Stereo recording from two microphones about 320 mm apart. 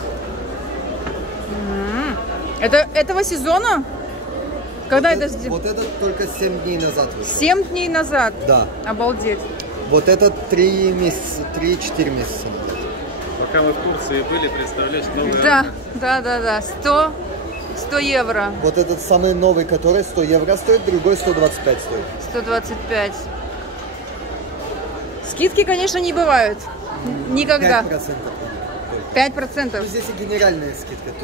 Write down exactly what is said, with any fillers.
М-м-м. Это этого сезона? Когда вот это сделано? Вот это только семь дней назад вышло. семь дней назад? Да. Обалдеть. Вот это три месяца, три-четыре месяца. Пока мы в Турции были, представляешь, новые... Да, да, да, да. сто, сто евро. Вот этот самый новый, который сто евро стоит, другой сто двадцать пять стоит. сто двадцать пять. Скидки, конечно, не бывают. Никогда. пять процентов. пять процентов. Ну, здесь и генеральная скидка.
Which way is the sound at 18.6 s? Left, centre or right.
Right.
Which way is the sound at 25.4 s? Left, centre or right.
Centre.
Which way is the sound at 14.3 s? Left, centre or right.
Left.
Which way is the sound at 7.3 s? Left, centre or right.
Centre.